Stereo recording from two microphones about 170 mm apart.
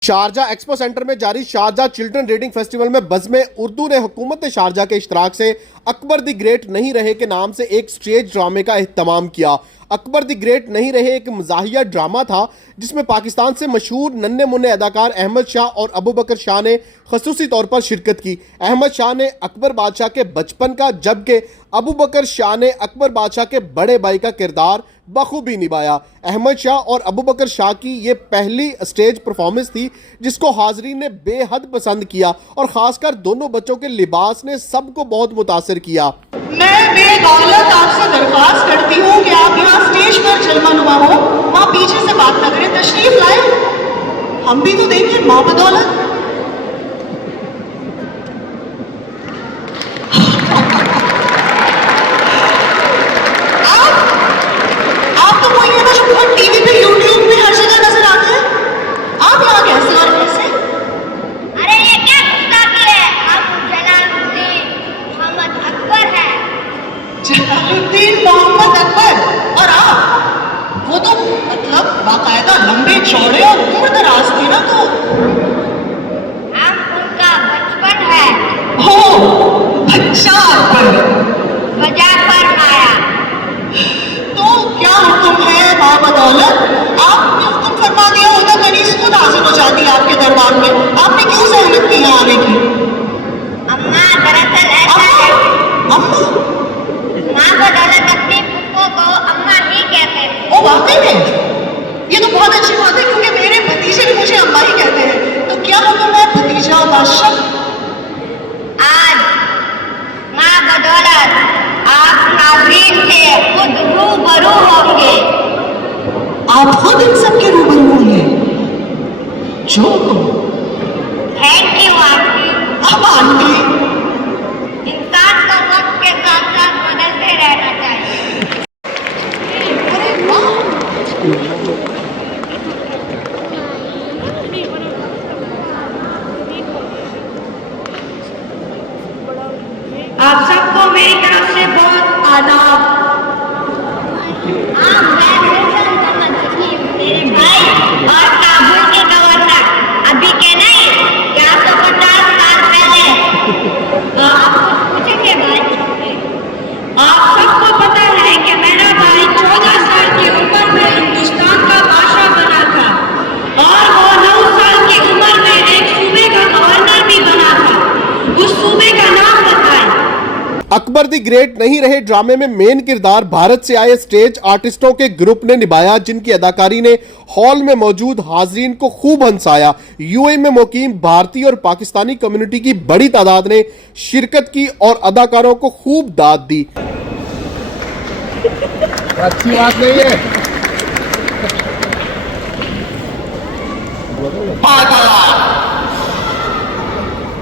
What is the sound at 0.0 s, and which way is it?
Speech, 15° right (ahead or behind).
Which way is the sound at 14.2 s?
40° right (ahead or behind).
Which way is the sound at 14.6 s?
25° right (ahead or behind).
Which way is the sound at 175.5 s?
30° right (ahead or behind).